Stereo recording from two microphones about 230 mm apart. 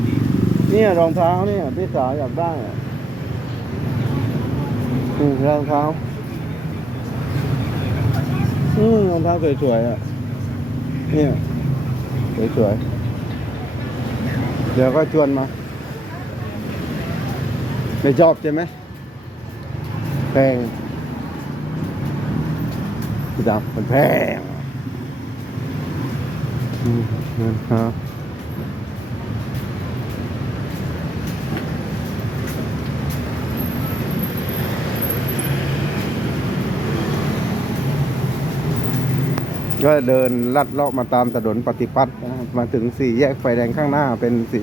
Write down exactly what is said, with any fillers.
เนี่ยรองเท้าเนี่ยพี่สาวอยากได้อืมรองเท้าอืมรองเท้าสวยๆอ่ะเนี่ยสวยๆเดี๋ยวก็ชวนมาไม่ชอบใช่ไหมแพงพี่ดาวมันแพงนะครับก็เดินลัดเลาะมาตามถนนปฏิพัฒน์มาถึงสี่แยกไฟแดงข้างหน้าเป็นสี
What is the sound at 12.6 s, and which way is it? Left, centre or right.
Speech, left.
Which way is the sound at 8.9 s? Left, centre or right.
Left.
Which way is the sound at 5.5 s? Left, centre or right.
Centre.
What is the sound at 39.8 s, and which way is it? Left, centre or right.
A man's voice, centre.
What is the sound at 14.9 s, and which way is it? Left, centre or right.
Speech, centre.